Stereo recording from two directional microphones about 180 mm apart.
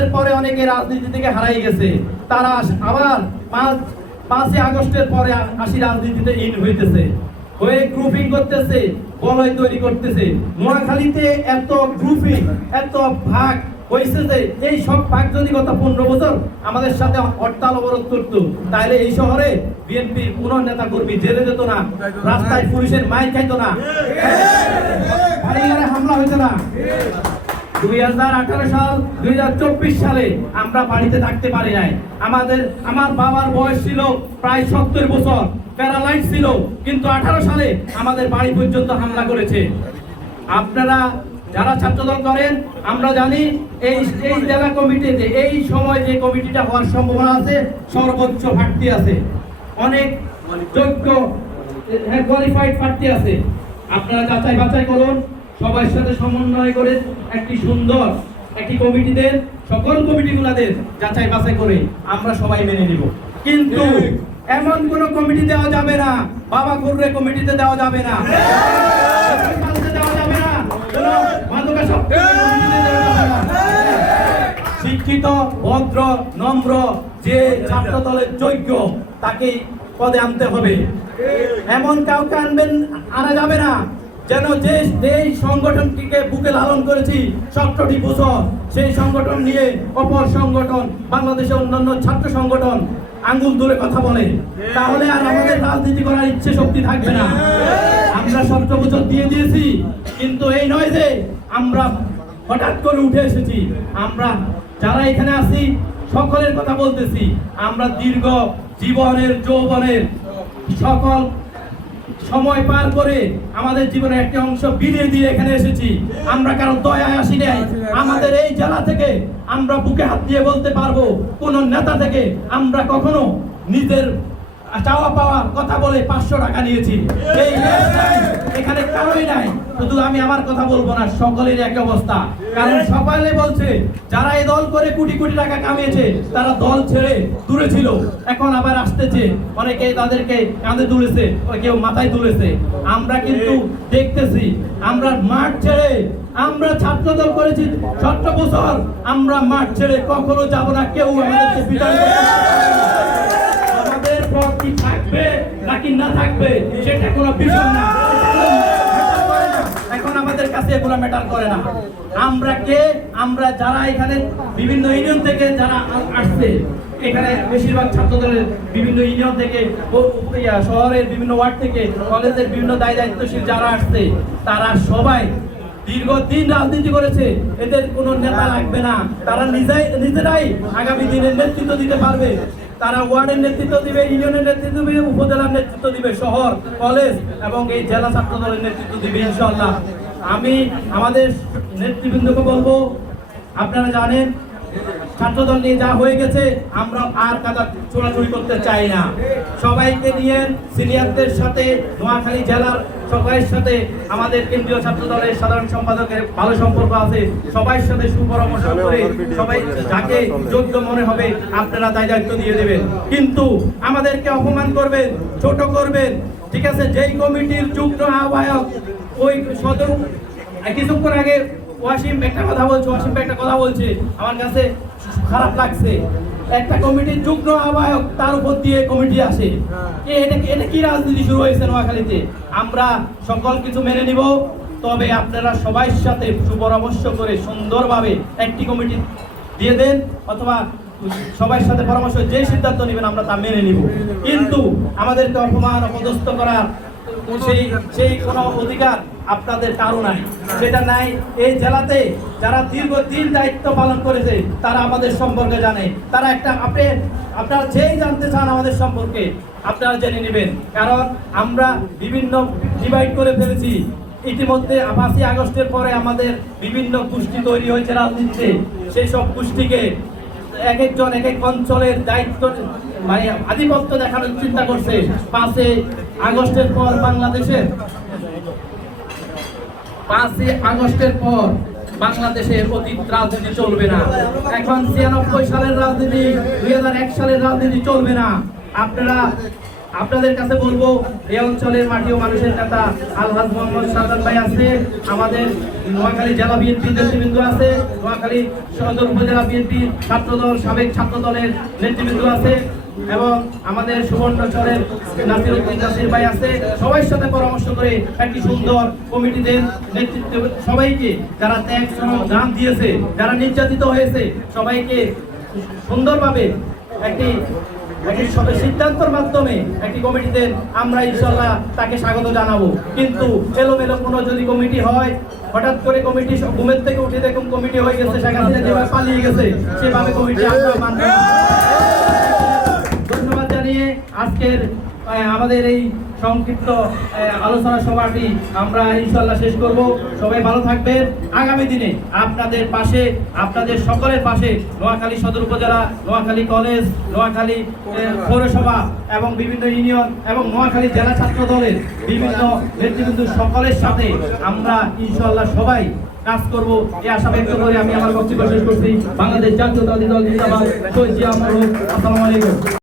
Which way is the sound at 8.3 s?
10° left (ahead or behind).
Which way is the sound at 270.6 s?
10° left (ahead or behind).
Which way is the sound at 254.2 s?
20° left (ahead or behind).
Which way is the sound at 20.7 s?
10° left (ahead or behind).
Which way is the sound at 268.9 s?
10° left (ahead or behind).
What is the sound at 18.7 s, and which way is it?
A man's voice, 10° left (ahead or behind).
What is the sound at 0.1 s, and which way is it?
A man's voice, 10° left (ahead or behind).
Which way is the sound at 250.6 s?
15° left (ahead or behind).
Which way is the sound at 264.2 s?
10° left (ahead or behind).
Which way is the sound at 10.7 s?
15° left (ahead or behind).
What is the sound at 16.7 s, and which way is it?
A man's voice, 10° left (ahead or behind).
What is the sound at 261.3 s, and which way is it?
Speech, 10° left (ahead or behind).